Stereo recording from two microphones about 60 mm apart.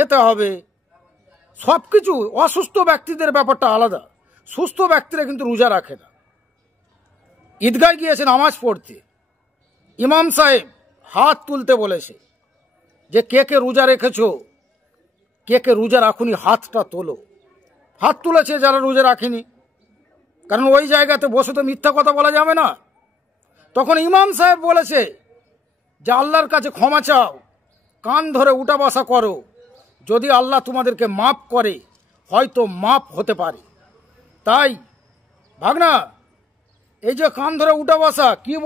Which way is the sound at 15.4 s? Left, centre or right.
Right.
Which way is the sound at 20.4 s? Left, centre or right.
Right.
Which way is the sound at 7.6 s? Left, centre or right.
Right.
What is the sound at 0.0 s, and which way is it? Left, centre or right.
Speech, right.